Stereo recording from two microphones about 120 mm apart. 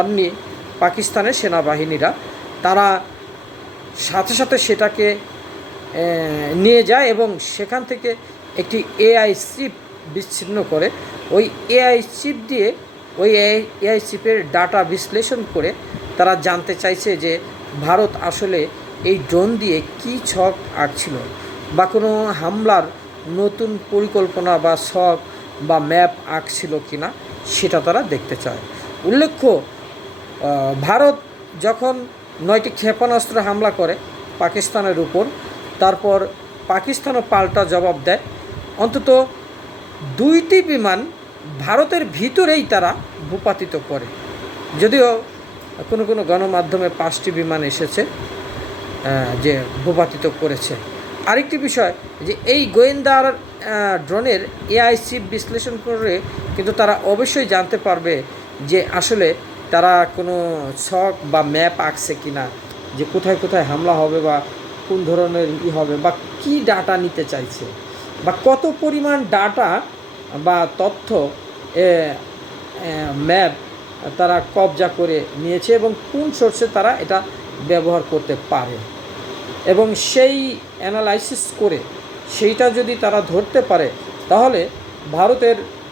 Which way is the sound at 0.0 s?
25° right (ahead or behind).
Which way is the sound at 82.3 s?
25° right (ahead or behind).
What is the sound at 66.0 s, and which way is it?
Speech, 25° right (ahead or behind).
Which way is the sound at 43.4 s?
25° right (ahead or behind).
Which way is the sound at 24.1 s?
25° right (ahead or behind).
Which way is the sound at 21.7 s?
25° right (ahead or behind).